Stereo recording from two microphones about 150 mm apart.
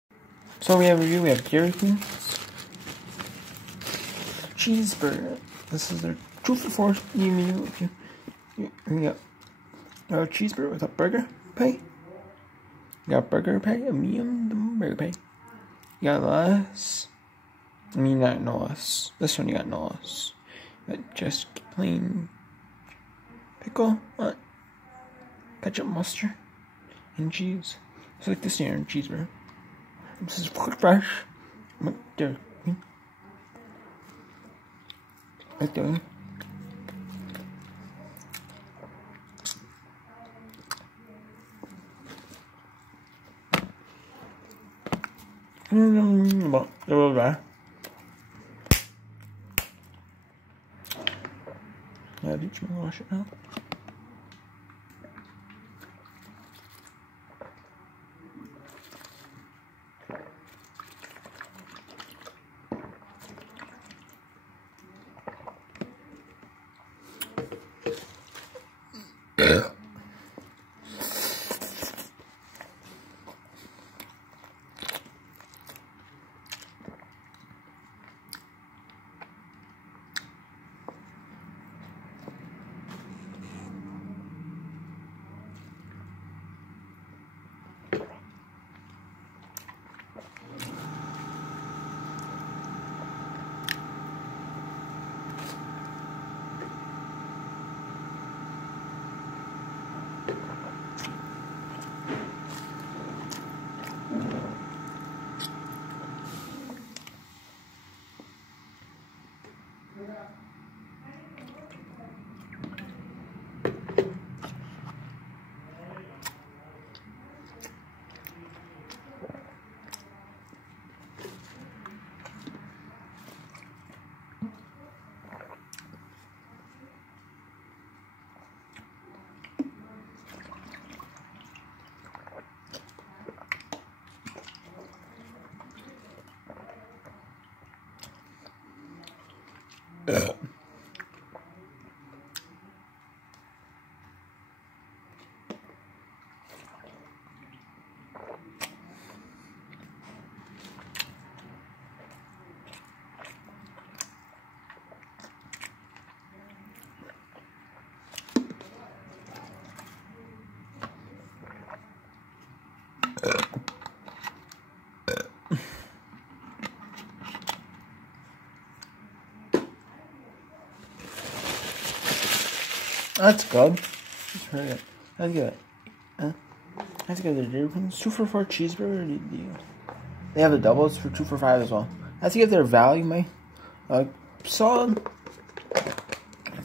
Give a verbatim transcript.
So we have a review, we have Dairy Queen. Cheeseburger. This is their two for four new menu review. We got a cheeseburger with a burger pie. You got burger pie, a medium burger pie. You got lettuce. I mean, not no lettuce. This one you got no lettuce. But just plain pickle, uh, ketchup, mustard, and cheese. It's like the standard cheeseburger. This is quick fresh. There. Right there. Mm-hmm. Blah, blah, blah. Yeah, did you wash it now? Yeah. That's good. That's pretty good. That's good. Uh, that's good. The Dairy Queen's two for four cheeseburger deal. They have the doubles for two for five as well. I have to get their value, my uh, solid.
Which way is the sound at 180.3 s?
20° right (ahead or behind).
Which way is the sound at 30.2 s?
25° right (ahead or behind).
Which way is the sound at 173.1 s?
25° right (ahead or behind).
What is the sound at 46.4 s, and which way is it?
Speech, 20° right (ahead or behind).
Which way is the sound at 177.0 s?
15° right (ahead or behind).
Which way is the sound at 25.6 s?
Centre (ahead or behind).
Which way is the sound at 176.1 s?
30° right (ahead or behind).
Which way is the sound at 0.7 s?
5° right (ahead or behind).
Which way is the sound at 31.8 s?
20° right (ahead or behind).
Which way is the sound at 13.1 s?
5° right (ahead or behind).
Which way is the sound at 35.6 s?
30° right (ahead or behind).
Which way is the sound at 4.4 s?
20° right (ahead or behind).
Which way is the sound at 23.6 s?
Centre (ahead or behind).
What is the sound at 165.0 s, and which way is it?
Burping, 15° right (ahead or behind).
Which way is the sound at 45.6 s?
15° right (ahead or behind).